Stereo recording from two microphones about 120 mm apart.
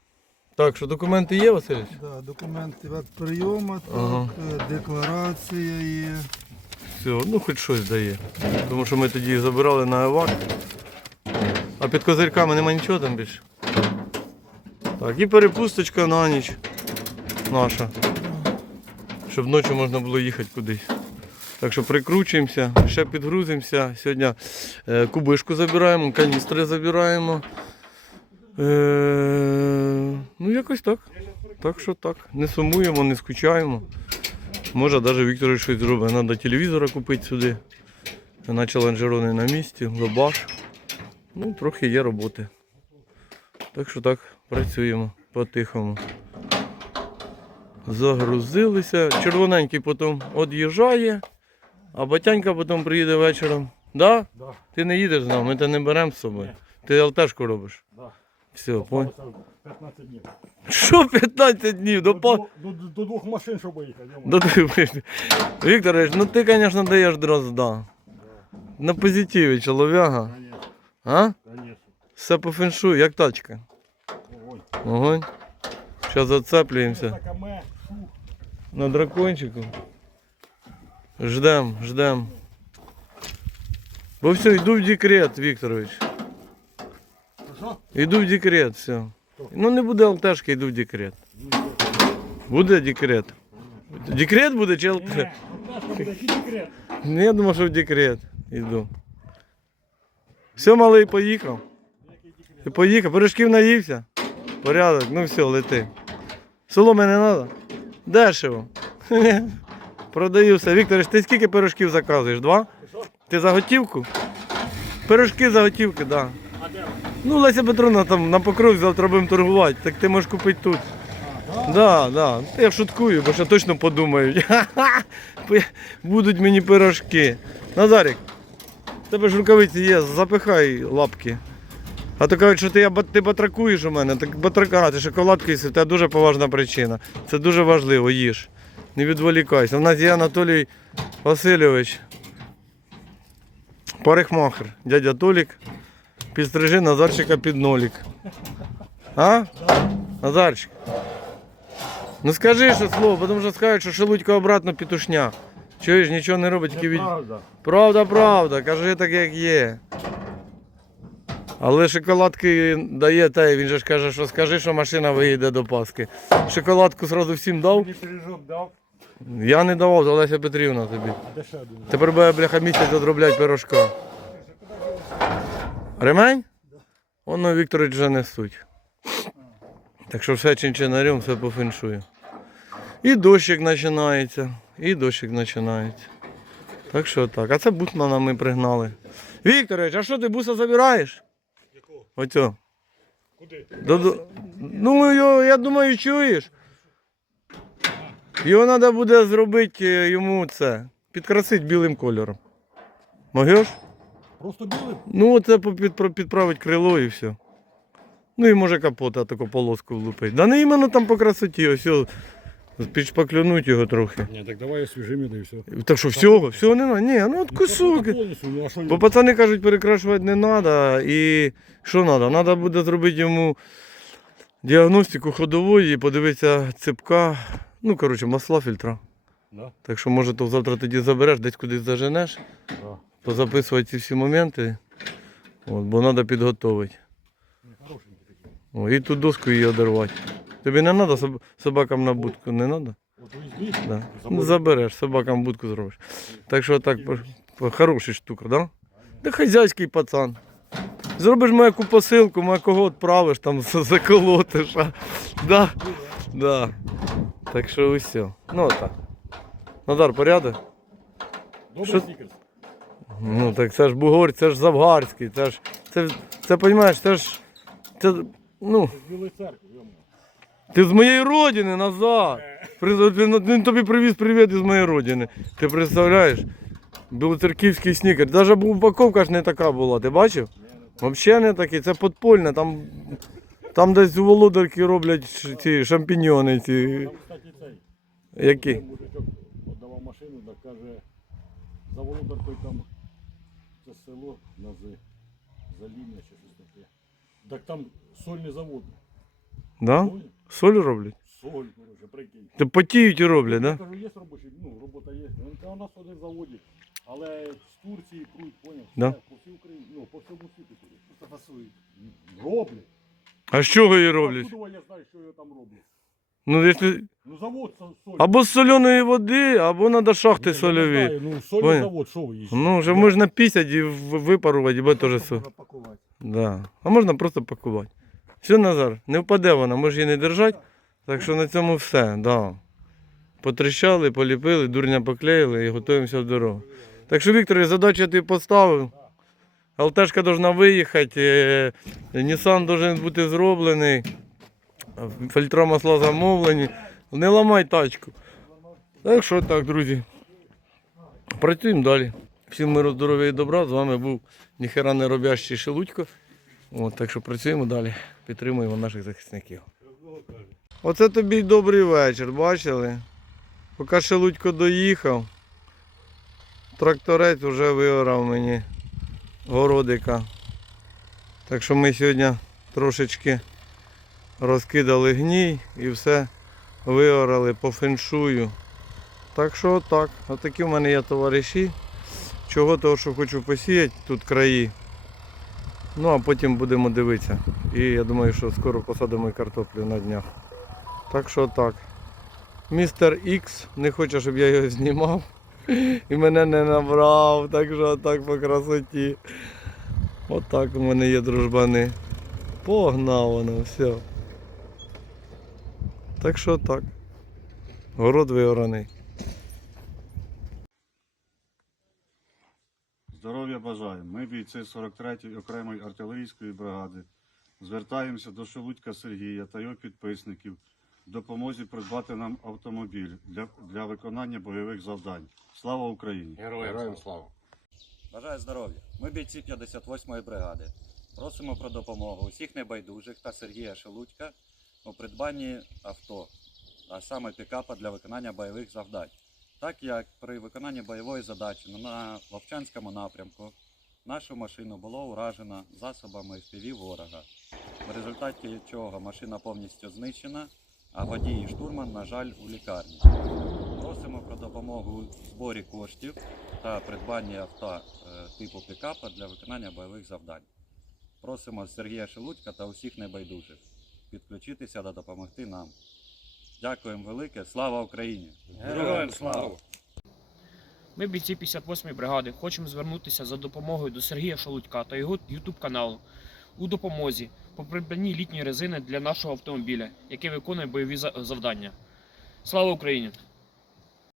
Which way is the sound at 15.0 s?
10° right (ahead or behind).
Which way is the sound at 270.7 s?
15° right (ahead or behind).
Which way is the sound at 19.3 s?
5° right (ahead or behind).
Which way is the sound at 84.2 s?
25° right (ahead or behind).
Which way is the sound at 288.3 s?
20° right (ahead or behind).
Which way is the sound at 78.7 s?
55° right (ahead or behind).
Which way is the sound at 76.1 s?
25° right (ahead or behind).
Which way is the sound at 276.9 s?
10° right (ahead or behind).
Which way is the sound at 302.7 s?
15° right (ahead or behind).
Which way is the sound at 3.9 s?
Centre (ahead or behind).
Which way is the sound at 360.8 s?
5° right (ahead or behind).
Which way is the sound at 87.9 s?
30° right (ahead or behind).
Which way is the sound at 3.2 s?
20° right (ahead or behind).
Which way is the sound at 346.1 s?
25° right (ahead or behind).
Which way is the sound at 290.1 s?
60° right (ahead or behind).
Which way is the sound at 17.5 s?
10° right (ahead or behind).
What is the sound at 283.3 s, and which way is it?
Speech, 25° right (ahead or behind).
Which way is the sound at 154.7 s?
10° right (ahead or behind).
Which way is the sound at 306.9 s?
30° right (ahead or behind).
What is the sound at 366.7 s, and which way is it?
Speech, 5° left (ahead or behind).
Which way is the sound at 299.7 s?
20° right (ahead or behind).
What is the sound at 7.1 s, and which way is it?
Speech, 10° right (ahead or behind).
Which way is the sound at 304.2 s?
15° right (ahead or behind).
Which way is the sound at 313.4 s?
15° right (ahead or behind).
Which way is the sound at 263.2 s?
25° right (ahead or behind).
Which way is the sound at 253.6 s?
20° right (ahead or behind).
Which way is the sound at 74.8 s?
40° right (ahead or behind).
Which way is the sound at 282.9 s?
30° right (ahead or behind).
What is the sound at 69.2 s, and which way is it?
Speech, 25° right (ahead or behind).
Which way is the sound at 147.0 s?
45° right (ahead or behind).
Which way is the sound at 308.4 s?
15° right (ahead or behind).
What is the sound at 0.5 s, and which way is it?
Speech, centre (ahead or behind).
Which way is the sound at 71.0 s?
35° right (ahead or behind).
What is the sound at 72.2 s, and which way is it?
Speech, 25° right (ahead or behind).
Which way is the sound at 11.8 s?
10° right (ahead or behind).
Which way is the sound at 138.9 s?
5° right (ahead or behind).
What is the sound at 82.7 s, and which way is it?
Vehicle, 55° right (ahead or behind).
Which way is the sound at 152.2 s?
30° right (ahead or behind).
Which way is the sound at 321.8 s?
65° right (ahead or behind).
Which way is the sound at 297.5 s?
60° right (ahead or behind).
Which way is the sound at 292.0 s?
20° right (ahead or behind).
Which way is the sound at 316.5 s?
15° right (ahead or behind).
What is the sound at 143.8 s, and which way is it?
Speech, 15° right (ahead or behind).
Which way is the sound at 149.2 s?
25° right (ahead or behind).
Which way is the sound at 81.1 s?
25° right (ahead or behind).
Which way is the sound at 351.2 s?
15° right (ahead or behind).